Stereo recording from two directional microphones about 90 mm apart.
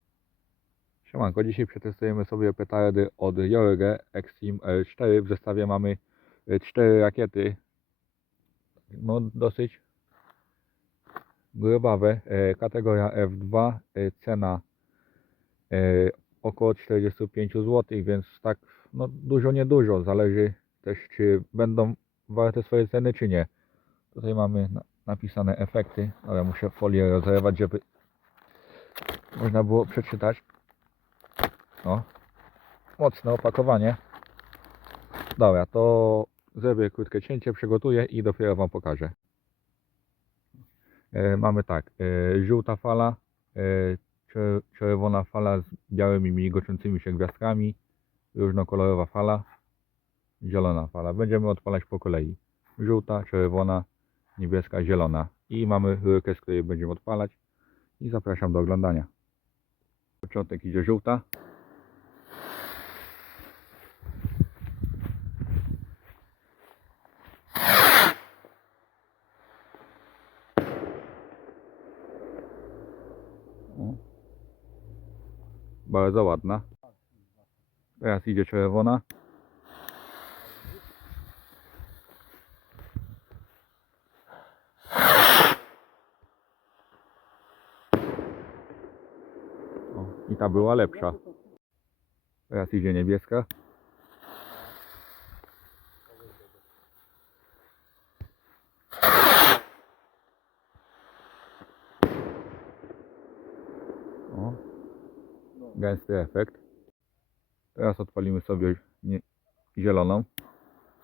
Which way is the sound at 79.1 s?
5° right (ahead or behind).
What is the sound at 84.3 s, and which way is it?
Sneeze, 5° left (ahead or behind).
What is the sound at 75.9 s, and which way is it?
Speech, 5° right (ahead or behind).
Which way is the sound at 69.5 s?
Centre (ahead or behind).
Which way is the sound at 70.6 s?
Centre (ahead or behind).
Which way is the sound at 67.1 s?
10° right (ahead or behind).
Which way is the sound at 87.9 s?
10° left (ahead or behind).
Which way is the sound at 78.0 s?
15° right (ahead or behind).